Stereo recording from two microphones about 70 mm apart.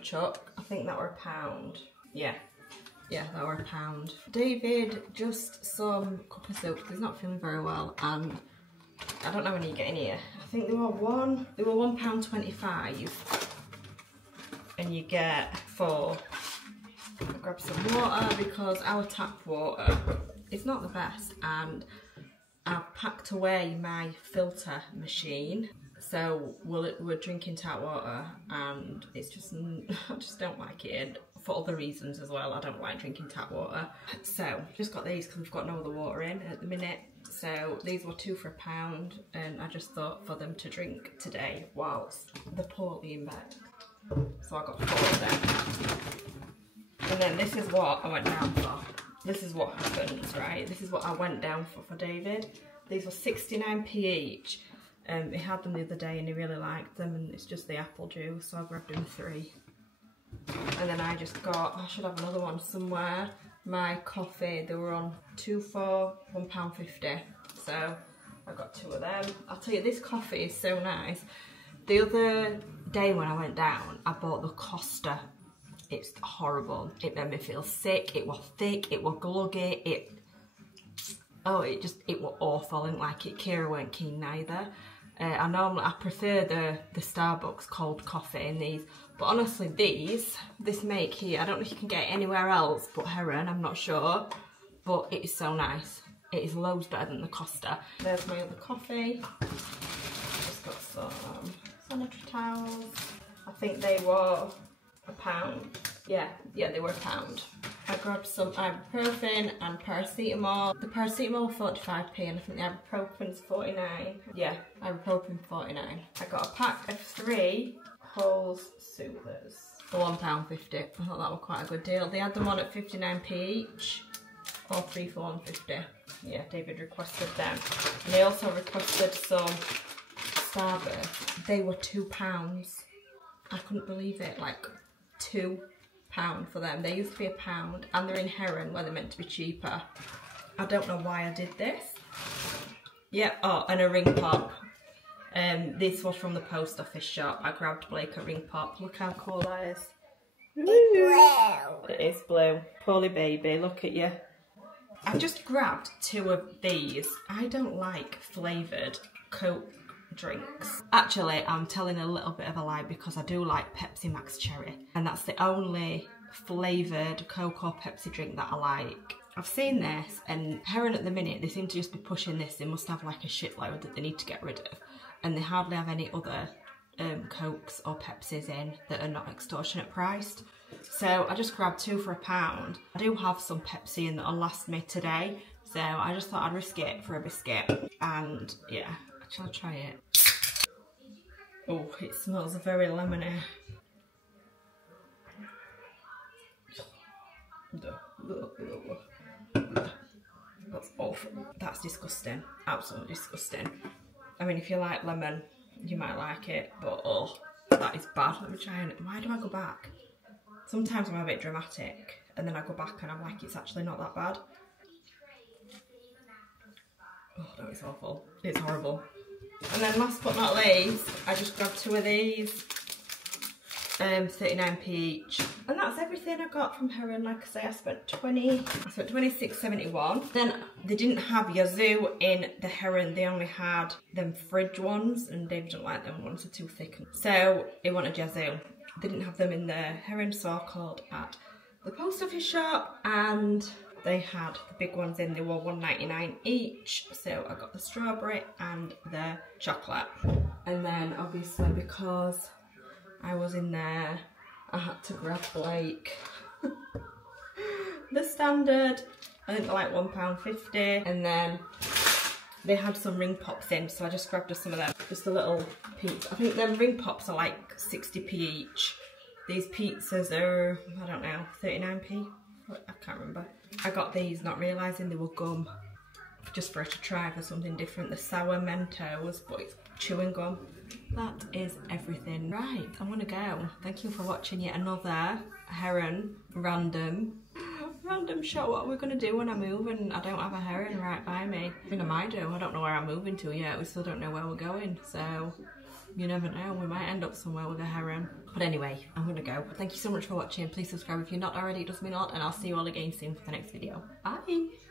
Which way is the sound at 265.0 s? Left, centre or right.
Right.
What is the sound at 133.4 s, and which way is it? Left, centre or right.
Speech, centre.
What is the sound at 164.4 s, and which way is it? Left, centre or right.
Speech, centre.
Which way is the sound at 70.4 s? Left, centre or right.
Centre.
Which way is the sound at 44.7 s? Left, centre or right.
Centre.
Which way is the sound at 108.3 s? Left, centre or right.
Centre.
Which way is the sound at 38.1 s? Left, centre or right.
Centre.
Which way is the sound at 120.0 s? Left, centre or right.
Centre.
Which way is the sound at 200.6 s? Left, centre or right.
Centre.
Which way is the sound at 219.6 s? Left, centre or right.
Centre.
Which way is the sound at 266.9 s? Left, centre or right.
Centre.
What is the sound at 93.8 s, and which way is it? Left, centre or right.
Speech, centre.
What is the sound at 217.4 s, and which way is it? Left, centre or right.
Speech, centre.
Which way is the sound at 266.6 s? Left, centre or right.
Right.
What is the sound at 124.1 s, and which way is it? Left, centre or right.
Clapping, centre.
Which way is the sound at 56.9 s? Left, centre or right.
Centre.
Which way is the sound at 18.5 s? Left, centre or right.
Centre.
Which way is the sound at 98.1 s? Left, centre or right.
Centre.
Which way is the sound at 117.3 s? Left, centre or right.
Centre.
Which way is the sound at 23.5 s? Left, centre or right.
Centre.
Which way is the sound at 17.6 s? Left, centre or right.
Left.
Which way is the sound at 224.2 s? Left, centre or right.
Centre.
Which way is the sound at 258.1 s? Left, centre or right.
Centre.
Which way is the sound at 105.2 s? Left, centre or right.
Left.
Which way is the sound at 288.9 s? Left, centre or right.
Centre.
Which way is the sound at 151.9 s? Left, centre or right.
Left.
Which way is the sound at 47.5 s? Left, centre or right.
Centre.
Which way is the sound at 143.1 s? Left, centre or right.
Centre.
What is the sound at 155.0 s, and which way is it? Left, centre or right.
A woman's voice, centre.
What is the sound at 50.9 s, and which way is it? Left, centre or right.
Speech, centre.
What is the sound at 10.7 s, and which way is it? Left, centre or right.
Speech, centre.